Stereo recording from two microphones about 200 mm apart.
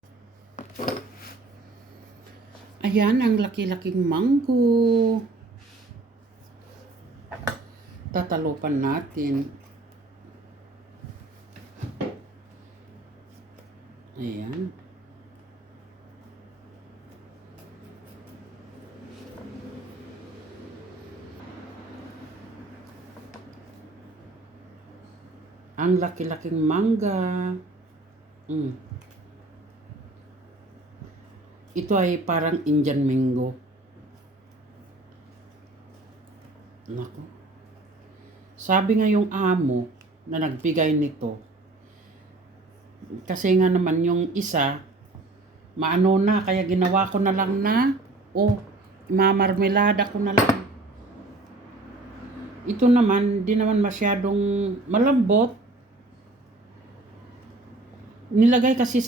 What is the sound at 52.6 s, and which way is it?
Speech, 35° right (ahead or behind).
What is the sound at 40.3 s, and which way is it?
Speech, 40° right (ahead or behind).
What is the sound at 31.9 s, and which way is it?
Speech, 40° right (ahead or behind).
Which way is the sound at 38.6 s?
40° right (ahead or behind).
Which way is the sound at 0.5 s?
40° left (ahead or behind).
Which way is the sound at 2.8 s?
60° right (ahead or behind).